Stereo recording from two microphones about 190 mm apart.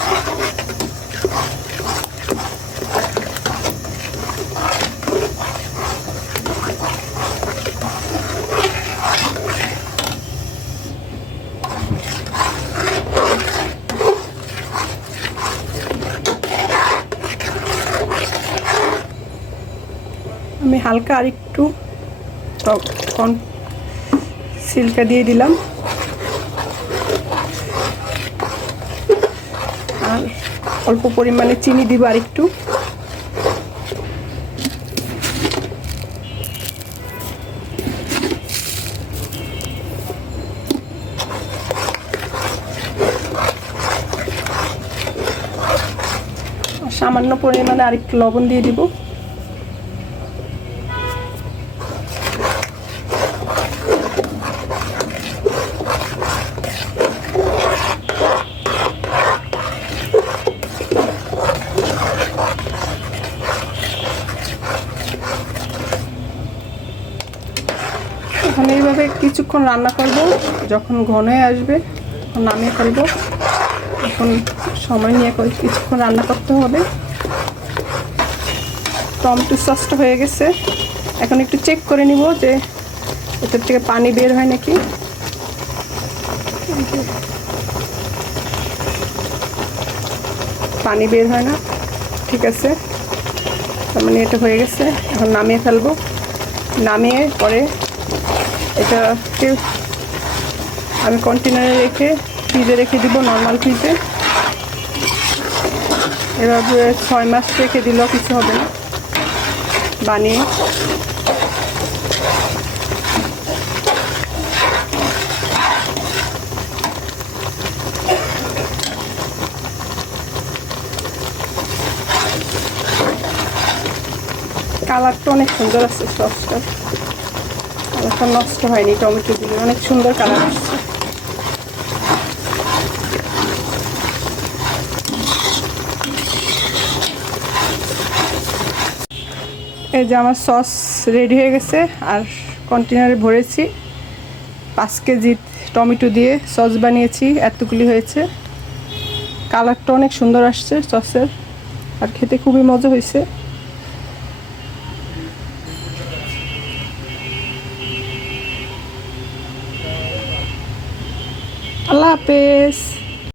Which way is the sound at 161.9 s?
25° left (ahead or behind).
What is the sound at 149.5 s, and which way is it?
Speech, centre (ahead or behind).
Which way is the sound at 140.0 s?
5° right (ahead or behind).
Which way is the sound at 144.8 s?
15° right (ahead or behind).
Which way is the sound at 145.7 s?
Centre (ahead or behind).